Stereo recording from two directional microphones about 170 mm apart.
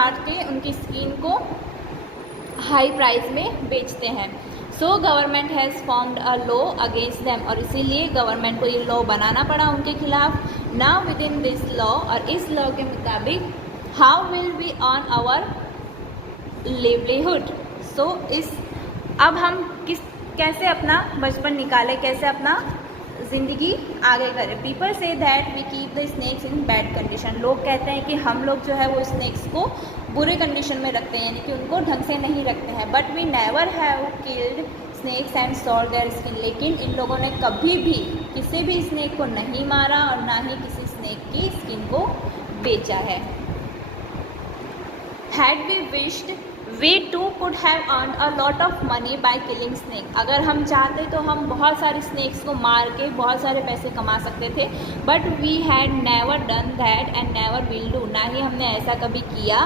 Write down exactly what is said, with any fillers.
काट के उनकी स्किन को हाई प्राइस में बेचते हैं। So government has formed a law against them, और इसीलिए गवर्नमेंट को ये लॉ बनाना पड़ा उनके खिलाफ। Now with in this law, और इस लॉ के मुताबिक how will we earn our livelihood. सो इस अब हम किस कैसे अपना बचपन निकालें, कैसे अपना ज़िंदगी आगे करें। People say that we keep the snacks in bad condition. लोग कहते हैं कि हम लोग जो है वो स्नैक्स को बुरे कंडीशन में रखते हैं, यानी कि उनको ढंग से नहीं रखते हैं। But we never have killed snacks and salt their skin. लेकिन इन लोगों ने कभी भी किसी भी स्नैक को नहीं मारा और ना ही किसी स्नैक की स्किन को बेचा है। Had we wished we to could have earn a lot of money by killing snack. अगर हम चाहते तो हम बहुत सारे स्नैक्स को मार के बहुत सारे पैसे कमा सकते थे। But we had never done that and never will do. ना ही हमने ऐसा कभी किया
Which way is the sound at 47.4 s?
20° right (ahead or behind).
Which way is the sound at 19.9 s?
15° right (ahead or behind).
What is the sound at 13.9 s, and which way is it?
A woman's voice, 25° right (ahead or behind).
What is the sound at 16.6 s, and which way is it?
A woman's voice, 30° right (ahead or behind).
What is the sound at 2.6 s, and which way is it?
A woman's voice, 25° right (ahead or behind).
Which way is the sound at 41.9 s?
30° right (ahead or behind).